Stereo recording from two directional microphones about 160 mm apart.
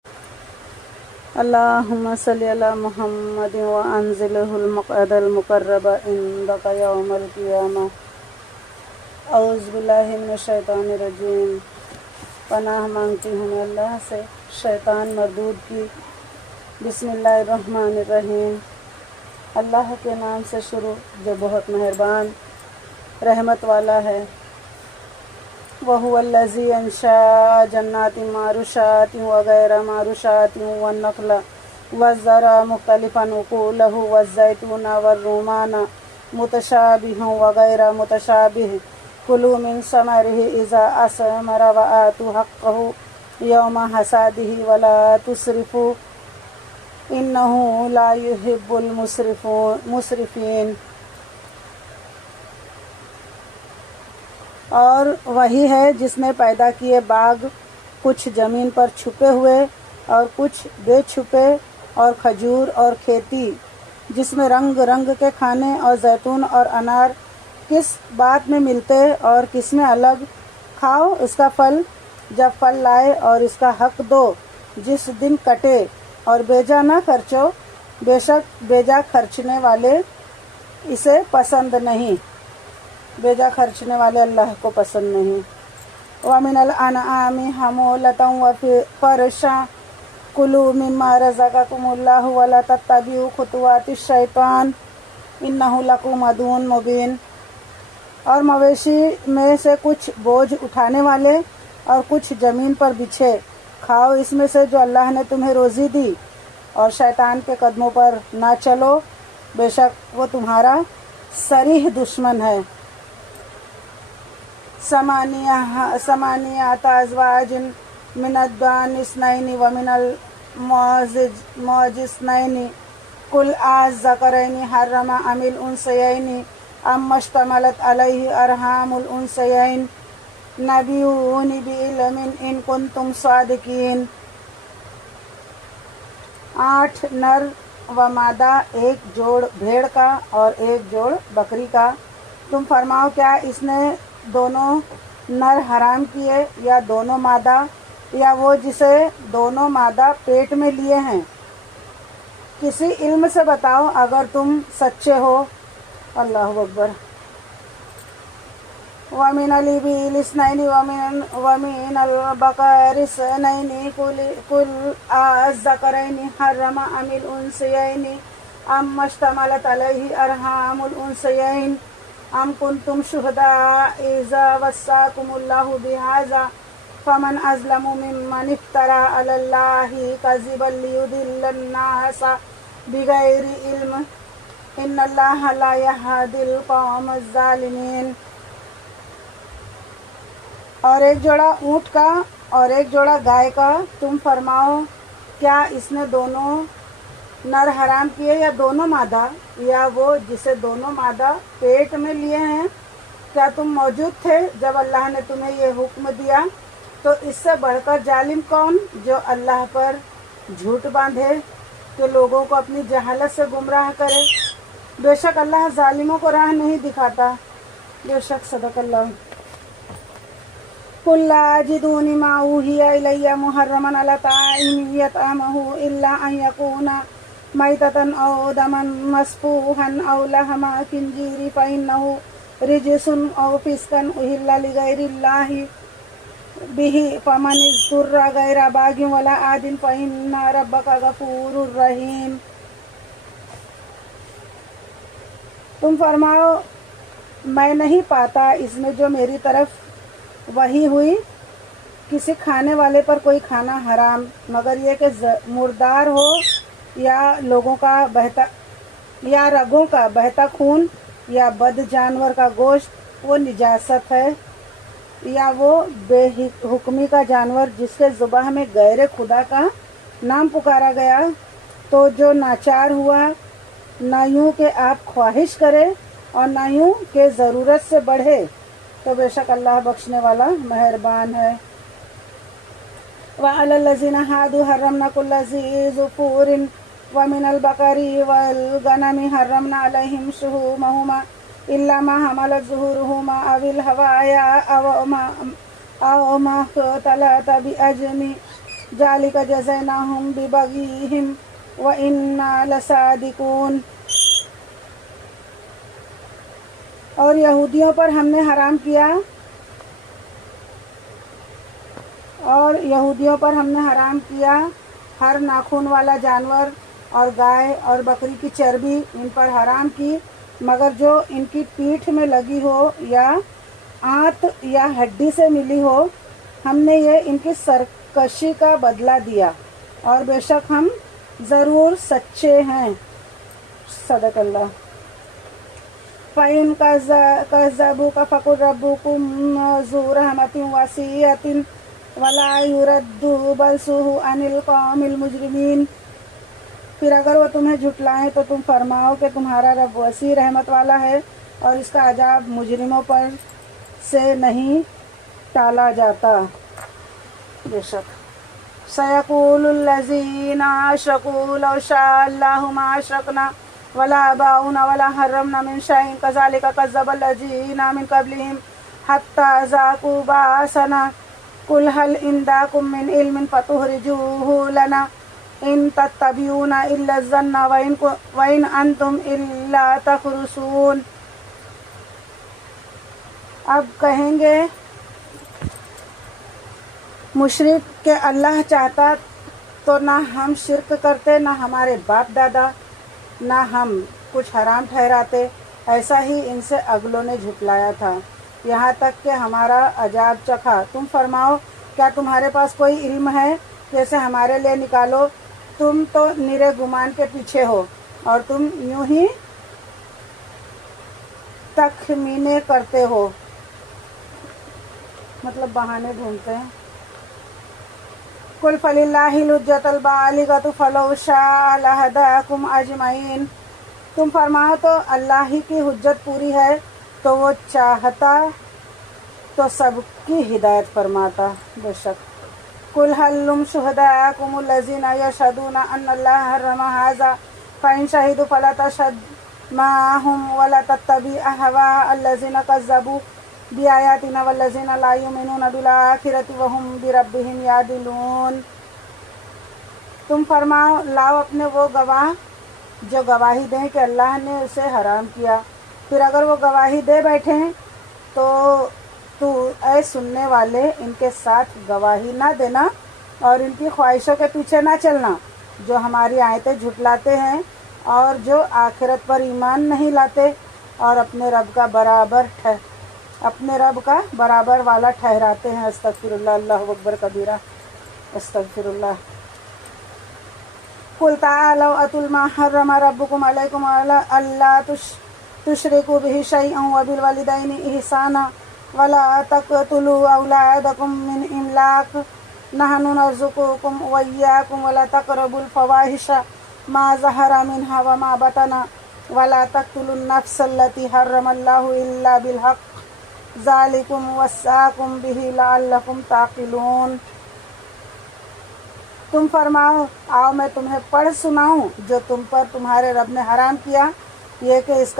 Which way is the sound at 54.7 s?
20° left (ahead or behind).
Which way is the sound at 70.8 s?
20° left (ahead or behind).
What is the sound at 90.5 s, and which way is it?
A woman's voice, 20° left (ahead or behind).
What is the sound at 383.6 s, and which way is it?
Speech, 10° left (ahead or behind).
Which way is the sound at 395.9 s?
25° left (ahead or behind).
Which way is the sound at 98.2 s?
25° left (ahead or behind).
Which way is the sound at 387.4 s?
20° left (ahead or behind).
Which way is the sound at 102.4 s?
25° left (ahead or behind).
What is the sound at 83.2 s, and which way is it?
Speech, 30° left (ahead or behind).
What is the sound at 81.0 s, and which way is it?
A woman's voice, 20° left (ahead or behind).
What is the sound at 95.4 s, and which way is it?
Speech, 30° left (ahead or behind).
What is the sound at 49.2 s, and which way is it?
A woman's voice, 15° left (ahead or behind).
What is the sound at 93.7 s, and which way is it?
Speech, 20° left (ahead or behind).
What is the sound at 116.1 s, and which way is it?
Speech, 15° left (ahead or behind).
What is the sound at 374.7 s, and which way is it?
Speech, 5° left (ahead or behind).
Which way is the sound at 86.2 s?
25° left (ahead or behind).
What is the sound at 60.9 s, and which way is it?
A woman's voice, 20° left (ahead or behind).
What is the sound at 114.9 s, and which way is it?
Speech, 20° left (ahead or behind).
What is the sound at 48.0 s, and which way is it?
Speech, 20° left (ahead or behind).